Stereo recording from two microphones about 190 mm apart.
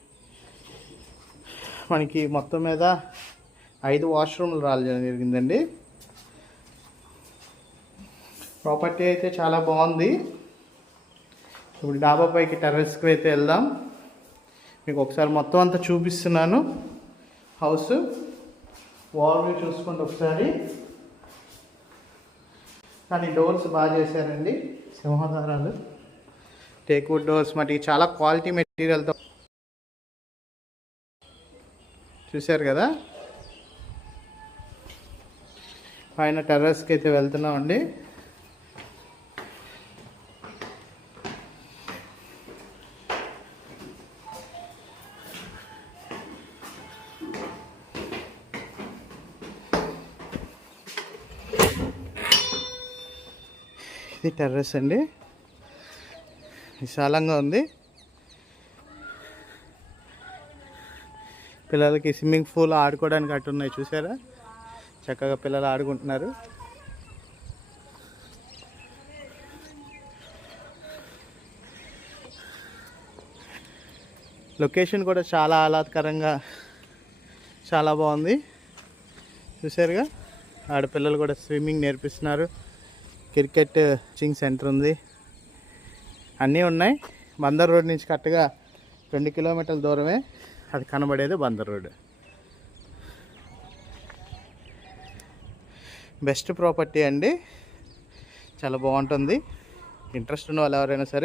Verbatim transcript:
మనకి మొత్తం మీద ఐదు వాష్రూమ్లు రావడం జరిగిందండి. ప్రాపర్టీ అయితే చాలా బాగుంది. ఇప్పుడు డాబా పైకి టెర్రస్కి అయితే వెళ్దాం. మీకు ఒకసారి మొత్తం అంతా చూపిస్తున్నాను. హౌస్ వాల్ వ్యూ చూసుకోండి ఒకసారి. కానీ డోర్స్ బాగా చేశారండి, సింహదారాలు, టేక్వుడ్ డోర్స్, మరి చాలా క్వాలిటీ మెటీరియల్తో చూశారు కదా. పైన టెర్రస్కి అయితే వెళ్తున్నామండి. ఇది టెర్రస్ అండి, విశాలంగా ఉంది. పిల్లలకి స్విమ్మింగ్ పూల్ ఆడుకోవడానికి అటు ఉన్నాయి చూసారా, చక్కగా పిల్లలు ఆడుకుంటున్నారు. లొకేషన్ కూడా చాలా ఆహ్లాదకరంగా చాలా బాగుంది. చూసారుగా, ఆడపిల్లలు కూడా స్విమ్మింగ్ నేర్పిస్తున్నారు. క్రికెట్ కోచింగ్ సెంటర్ ఉంది, అన్నీ ఉన్నాయి. బందర్ రోడ్ నుంచి కరెక్ట్గా రెండు కిలోమీటర్ల దూరమే అది కనబడేది బందర్ రోడ్. బెస్ట్ ప్రాపర్టీ అండి, చాలా బాగుంటుంది. ఇంట్రెస్ట్ ఉన్న వాళ్ళు ఎవరైనా సరే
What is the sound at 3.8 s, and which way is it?
A man's voice, 5° left (ahead or behind).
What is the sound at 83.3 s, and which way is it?
Speech, 25° right (ahead or behind).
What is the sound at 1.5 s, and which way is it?
A man's voice, 10° left (ahead or behind).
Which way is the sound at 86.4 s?
10° right (ahead or behind).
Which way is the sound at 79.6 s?
Centre (ahead or behind).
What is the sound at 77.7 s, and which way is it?
A man's voice, centre (ahead or behind).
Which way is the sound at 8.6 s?
5° left (ahead or behind).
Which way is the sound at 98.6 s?
5° left (ahead or behind).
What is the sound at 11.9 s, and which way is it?
Speech, 15° left (ahead or behind).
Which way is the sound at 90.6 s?
15° right (ahead or behind).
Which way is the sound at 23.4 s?
5° right (ahead or behind).